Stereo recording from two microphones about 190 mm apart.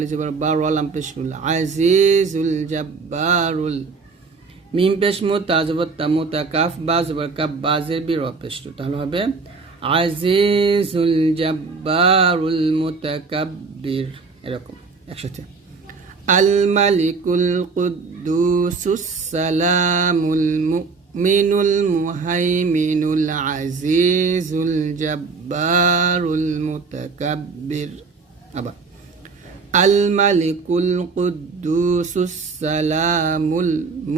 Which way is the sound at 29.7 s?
40° right (ahead or behind).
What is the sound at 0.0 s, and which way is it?
Speech, 40° right (ahead or behind).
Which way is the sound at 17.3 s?
40° right (ahead or behind).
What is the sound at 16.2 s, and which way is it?
Speech, 40° right (ahead or behind).